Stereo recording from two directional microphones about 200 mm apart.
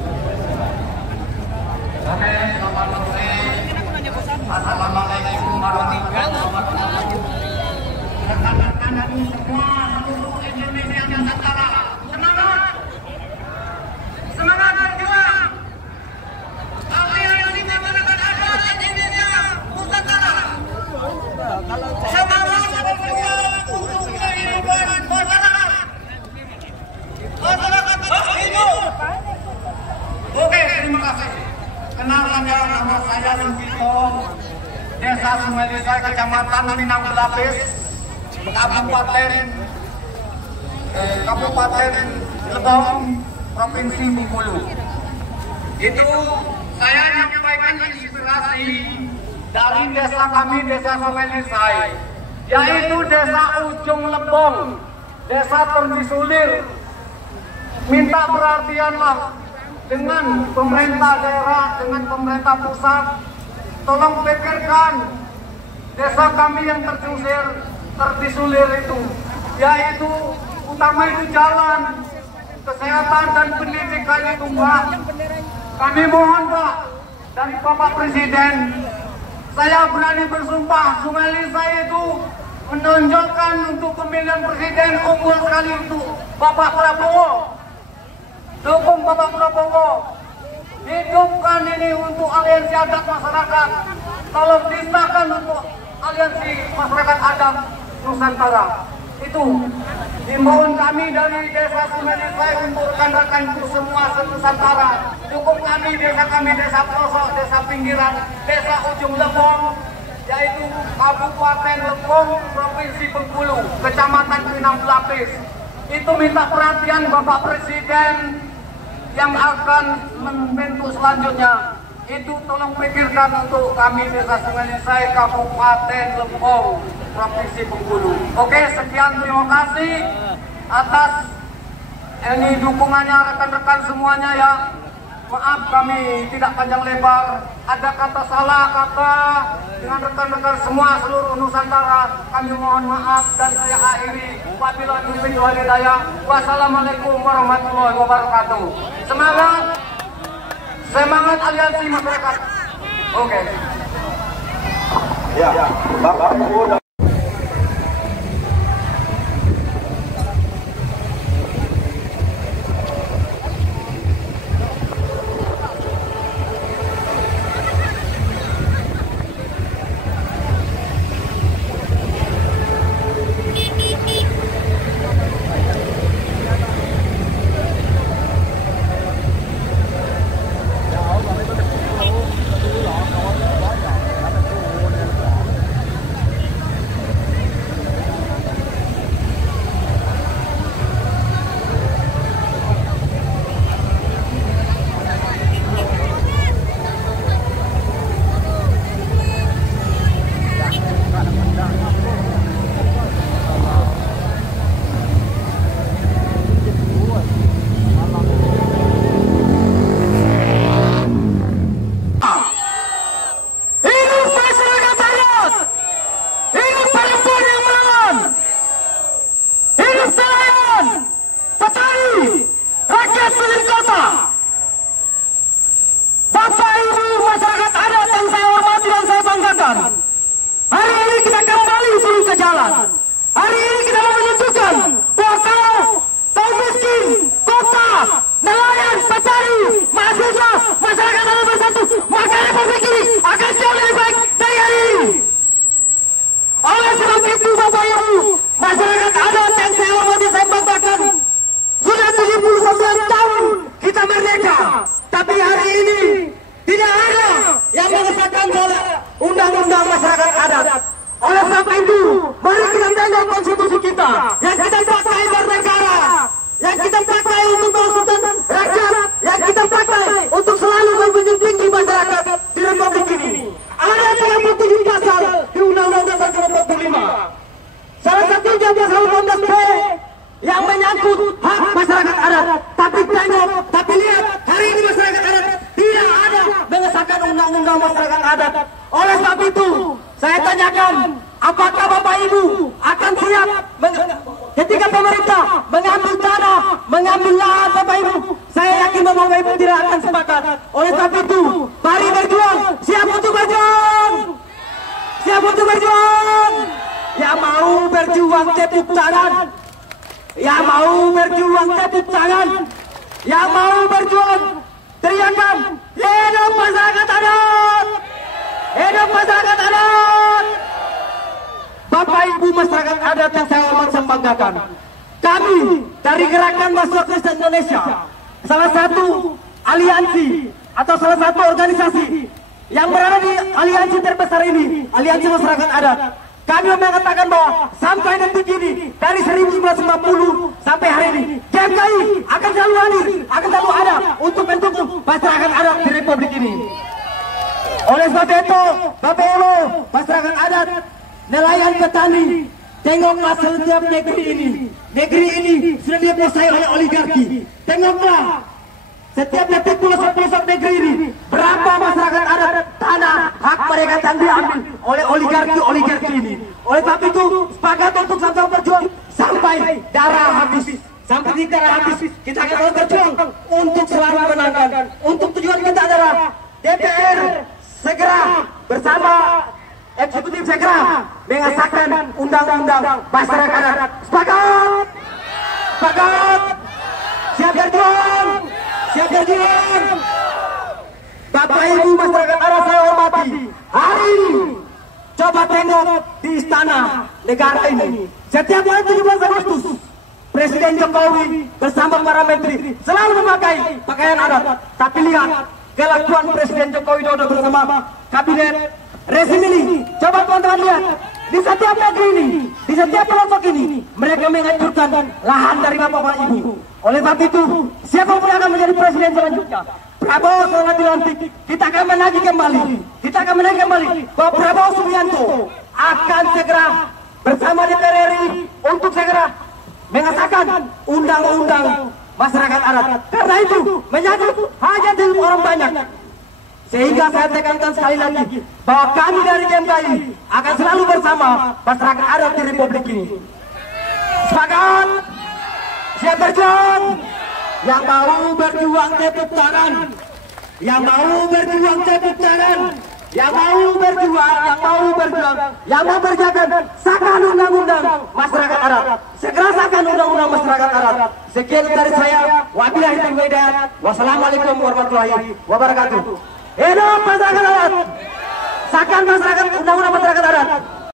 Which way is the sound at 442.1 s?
35° left (ahead or behind).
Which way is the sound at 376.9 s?
20° right (ahead or behind).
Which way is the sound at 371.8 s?
50° right (ahead or behind).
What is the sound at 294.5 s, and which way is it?
Speech, 30° left (ahead or behind).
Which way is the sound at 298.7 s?
30° left (ahead or behind).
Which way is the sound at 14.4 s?
55° left (ahead or behind).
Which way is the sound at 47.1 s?
50° left (ahead or behind).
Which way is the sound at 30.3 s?
45° left (ahead or behind).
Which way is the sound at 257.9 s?
35° right (ahead or behind).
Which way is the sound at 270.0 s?
15° right (ahead or behind).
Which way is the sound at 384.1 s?
20° left (ahead or behind).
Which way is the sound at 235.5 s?
10° left (ahead or behind).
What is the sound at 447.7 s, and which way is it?
A man's voice, 20° left (ahead or behind).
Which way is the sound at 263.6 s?
25° left (ahead or behind).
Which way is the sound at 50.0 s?
20° left (ahead or behind).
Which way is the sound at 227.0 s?
10° left (ahead or behind).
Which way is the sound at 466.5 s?
10° right (ahead or behind).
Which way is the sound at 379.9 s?
20° right (ahead or behind).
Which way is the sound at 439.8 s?
30° left (ahead or behind).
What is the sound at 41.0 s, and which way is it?
Speech, 20° left (ahead or behind).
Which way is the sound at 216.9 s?
5° left (ahead or behind).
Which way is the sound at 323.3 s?
30° left (ahead or behind).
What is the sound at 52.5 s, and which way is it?
A man's voice, 10° right (ahead or behind).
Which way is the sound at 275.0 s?
40° right (ahead or behind).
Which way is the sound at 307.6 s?
35° left (ahead or behind).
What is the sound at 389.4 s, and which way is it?
Speech, 55° right (ahead or behind).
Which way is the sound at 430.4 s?
30° left (ahead or behind).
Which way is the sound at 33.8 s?
35° left (ahead or behind).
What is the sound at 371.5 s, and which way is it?
Speech, 40° right (ahead or behind).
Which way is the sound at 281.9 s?
Centre (ahead or behind).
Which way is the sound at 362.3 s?
20° left (ahead or behind).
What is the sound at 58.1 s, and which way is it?
A man's voice, 5° right (ahead or behind).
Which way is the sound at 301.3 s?
Centre (ahead or behind).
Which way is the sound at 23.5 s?
40° left (ahead or behind).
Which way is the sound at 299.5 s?
35° left (ahead or behind).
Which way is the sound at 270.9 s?
25° right (ahead or behind).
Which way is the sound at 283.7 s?
45° left (ahead or behind).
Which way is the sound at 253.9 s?
45° right (ahead or behind).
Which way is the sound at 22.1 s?
50° left (ahead or behind).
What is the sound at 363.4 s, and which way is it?
A man's voice, 15° left (ahead or behind).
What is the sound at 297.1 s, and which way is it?
A man's voice, 30° left (ahead or behind).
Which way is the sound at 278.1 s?
20° right (ahead or behind).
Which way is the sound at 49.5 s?
30° left (ahead or behind).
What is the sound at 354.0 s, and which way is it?
Speech, 30° left (ahead or behind).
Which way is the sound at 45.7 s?
55° left (ahead or behind).